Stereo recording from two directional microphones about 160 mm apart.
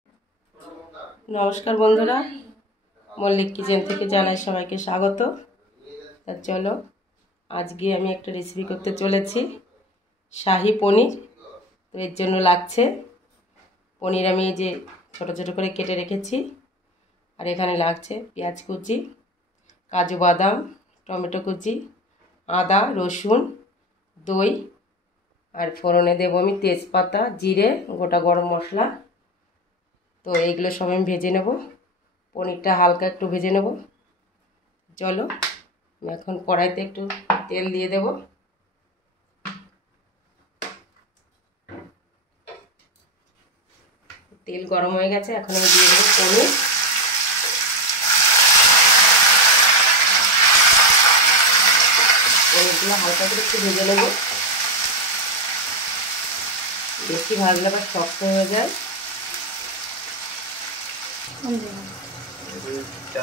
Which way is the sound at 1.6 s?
40° left (ahead or behind).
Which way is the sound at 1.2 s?
50° left (ahead or behind).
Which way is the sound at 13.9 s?
40° left (ahead or behind).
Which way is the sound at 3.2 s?
45° left (ahead or behind).